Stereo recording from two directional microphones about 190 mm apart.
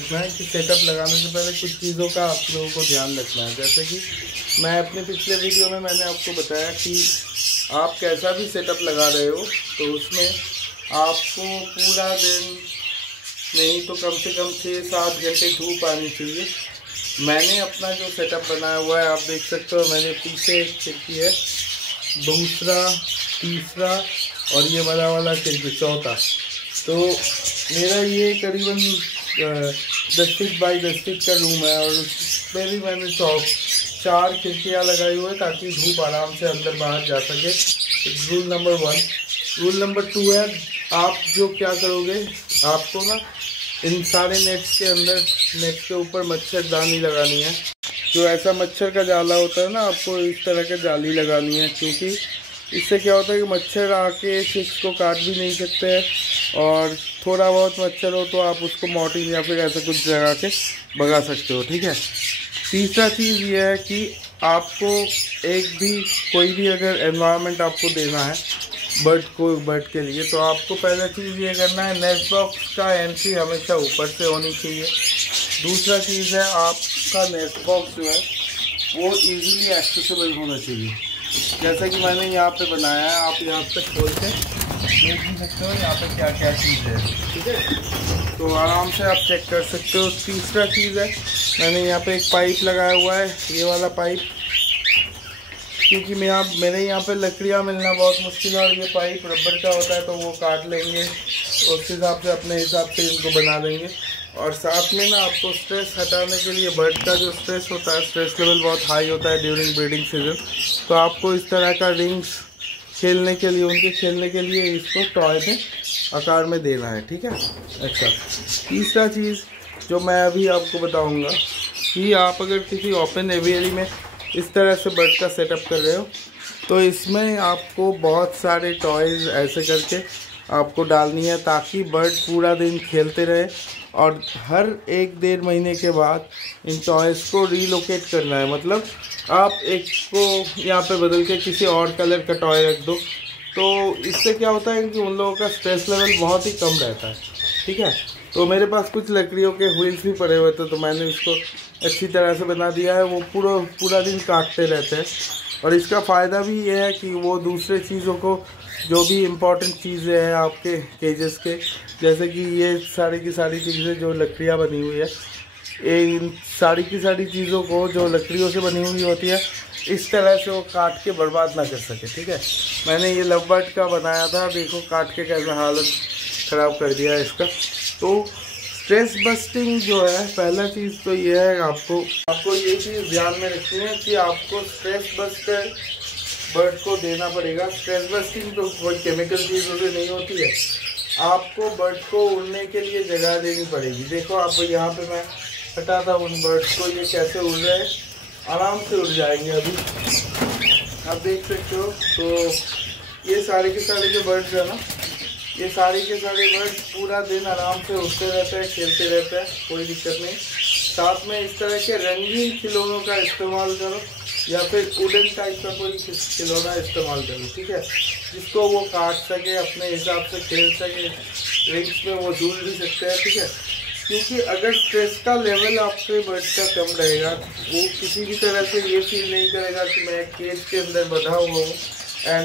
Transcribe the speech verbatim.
है कि सेटअप लगाने से पहले कुछ चीज़ों का आप लोगों को ध्यान रखना है। जैसे कि मैं अपने पिछले वीडियो में मैंने आपको बताया कि आप कैसा भी सेटअप लगा रहे हो तो उसमें आपको पूरा दिन नहीं तो कम से कम छः सात घंटे धूप आनी चाहिए। मैंने अपना जो सेटअप बनाया हुआ है आप देख सकते हो, मेरे पीछे एक खिड़की है, दूसरा, तीसरा और ये बड़ा वाला खिड़की चौथा। तो मेरा ये करीबन दस फीट बाई दस फीट का रूम है और उसमें भी मैंने चौक चार खिड़कियाँ लगाई हुई है ताकि धूप आराम से अंदर बाहर जा सके। Rule number one. Rule number two है, आप जो क्या करोगे, आपको ना इन सारे नेट्स के अंदर नेट के ऊपर मच्छरदानी लगानी है। जो ऐसा मच्छर का जाला होता है ना, आपको इस तरह के जाली लगानी है, क्योंकि इससे क्या होता है कि मच्छर आके चिक्स को काट भी नहीं सकते हैं और थोड़ा बहुत मच्छर हो तो आप उसको मॉर्टिन या फिर ऐसा कुछ लगा के भगा सकते हो। ठीक है। तीसरा चीज़ ये है कि आपको एक भी कोई भी अगर एनवायरनमेंट आपको देना है बर्ड को बर्ड के लिए, तो आपको पहला चीज़ ये करना है, नेस्ट बॉक्स का एंट्री हमेशा ऊपर से होनी चाहिए। दूसरा चीज़ है, आपका नेस्ट बॉक्स जो है वो इजीली एक्सेसिबल होना चाहिए। जैसा कि मैंने यहाँ पे बनाया है, आप यहाँ पे खोल के देख भी सकते हो यहाँ पे क्या क्या चीज़ है। ठीक है, तो आराम से आप चेक कर सकते हो। तीसरा चीज़ है, मैंने यहाँ पे एक पाइप लगाया हुआ है, ये वाला पाइप, क्योंकि मैं यहाँ मेरे यहाँ पे लकड़ियाँ मिलना बहुत मुश्किल है और ये पाइप रबर का होता है तो वो काट लेंगे, उस हिसाब से अपने हिसाब से इनको बना देंगे। और साथ में ना आपको स्ट्रेस हटाने के लिए, बर्ड का जो स्ट्रेस होता है, स्ट्रेस लेवल बहुत हाई होता है ड्यूरिंग ब्रीडिंग सीजन, तो आपको इस तरह का रिंग्स खेलने के लिए, उनके खेलने के लिए इसको टॉय में आकार में देना है। ठीक है। अच्छा, तीसरा चीज़ जो मैं अभी आपको बताऊँगा कि आप अगर किसी ओपन एवियरी में इस तरह से बर्ड का सेटअप कर रहे हो तो इसमें आपको बहुत सारे टॉयज़ ऐसे करके आपको डालनी है ताकि बर्ड पूरा दिन खेलते रहे और हर एक डेढ़ महीने के बाद इन टॉयज़ को रीलोकेट करना है। मतलब आप एक को यहाँ पे बदल के किसी और कलर का टॉय रख दो, तो इससे क्या होता है कि उन लोगों का स्ट्रेस लेवल बहुत ही कम रहता है। ठीक है। तो मेरे पास कुछ लकड़ियों के व्हील्स भी पड़े हुए थे तो मैंने इसको अच्छी तरह से बना दिया है। वो पूरा पूरा दिन काटते रहते हैं और इसका फ़ायदा भी ये है कि वो दूसरे चीज़ों को, जो भी इम्पोर्टेंट चीज़ें हैं आपके केजेस के, जैसे कि ये सारी की सारी चीज़ें जो लकड़ियाँ बनी हुई है, इन सारी की सारी चीज़ों को जो लकड़ियों से बनी हुई होती है, इस तरह से वो काट के बर्बाद ना कर सके। ठीक है। मैंने ये लव बर्ड का बनाया था, देखो काट के कैसा हालत ख़राब कर दिया है इसका। तो स्ट्रेस बस्टिंग जो है, पहला चीज़ तो ये है, आपको आपको ये चीज़ ध्यान में रखनी है कि आपको स्ट्रेस बस्टर बर्ड को देना पड़ेगा। स्ट्रेस बस्टिंग तो कोई केमिकल चीज़ों से नहीं होती है, आपको बर्ड को उड़ने के लिए जगह देनी पड़ेगी। देखो आप यहाँ पे मैं हटाता हूँ उन बर्ड्स को, ये कैसे उड़ रहे हैं, आराम से उड़ जाएंगे। अभी आप देख सकते हो। तो ये सारे के सारे जो बर्ड्स है ना, ये सारे के सारे बर्ड्स पूरा दिन आराम से उड़ते रहते हैं, खेलते रहते हैं, कोई दिक्कत नहीं। साथ में इस तरह के रंगीन खिलौनों का इस्तेमाल करो या फिर वुडन टाइप का कोई खिलौना इस्तेमाल करो। ठीक है, जिसको वो काट सके, अपने हिसाब से खेल सके, रिंग्स में वो झूल भी सकते हैं। ठीक है, क्योंकि अगर स्ट्रेस का लेवल आपके बर्ड का कम रहेगा, वो किसी भी तरह से ये फील नहीं करेगा कि मैं एक केज के अंदर बंधा हुआ हूँ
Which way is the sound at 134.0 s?
40° left (ahead or behind).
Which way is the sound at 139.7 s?
5° left (ahead or behind).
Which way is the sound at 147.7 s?
10° left (ahead or behind).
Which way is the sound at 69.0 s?
30° left (ahead or behind).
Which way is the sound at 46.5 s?
5° left (ahead or behind).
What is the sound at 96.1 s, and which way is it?
Speech, centre (ahead or behind).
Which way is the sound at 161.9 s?
25° left (ahead or behind).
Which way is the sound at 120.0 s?
15° left (ahead or behind).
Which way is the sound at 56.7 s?
5° left (ahead or behind).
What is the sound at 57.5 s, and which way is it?
Speech, 5° right (ahead or behind).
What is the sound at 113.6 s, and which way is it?
Speech, 30° left (ahead or behind).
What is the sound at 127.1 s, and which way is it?
Speech, 25° left (ahead or behind).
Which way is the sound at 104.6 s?
15° left (ahead or behind).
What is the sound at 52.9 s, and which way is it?
Speech, 15° left (ahead or behind).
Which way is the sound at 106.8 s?
Centre (ahead or behind).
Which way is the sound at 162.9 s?
10° left (ahead or behind).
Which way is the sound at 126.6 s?
45° left (ahead or behind).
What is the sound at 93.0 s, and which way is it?
Rub, 5° right (ahead or behind).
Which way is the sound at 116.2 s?
25° left (ahead or behind).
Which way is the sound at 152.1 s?
15° left (ahead or behind).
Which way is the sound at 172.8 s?
5° left (ahead or behind).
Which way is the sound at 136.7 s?
25° left (ahead or behind).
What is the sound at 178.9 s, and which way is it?
Speech, centre (ahead or behind).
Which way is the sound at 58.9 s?
5° left (ahead or behind).